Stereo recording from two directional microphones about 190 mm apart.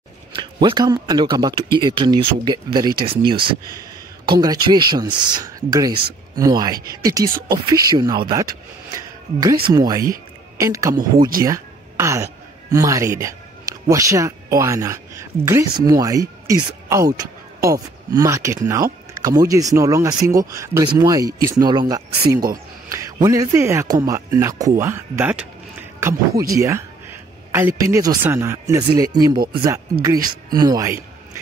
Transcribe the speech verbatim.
Welcome and welcome back to E A Trend News. We'll get the latest news. Congratulations, Grace Muai. It is official now that Grace Muai and Kamuhujia are married. Washa Oana. Grace Muai is out of market now. Kamuhujia is no longer single. Grace Muai is no longer single. Wanaelezea ya kwamba nakuwa that Kamuhujia alipendezwa sana na zile nyimbo za Grace Muai.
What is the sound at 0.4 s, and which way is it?
Speech, 25° right (ahead or behind).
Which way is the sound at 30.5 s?
20° right (ahead or behind).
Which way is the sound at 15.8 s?
20° right (ahead or behind).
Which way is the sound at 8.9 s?
20° right (ahead or behind).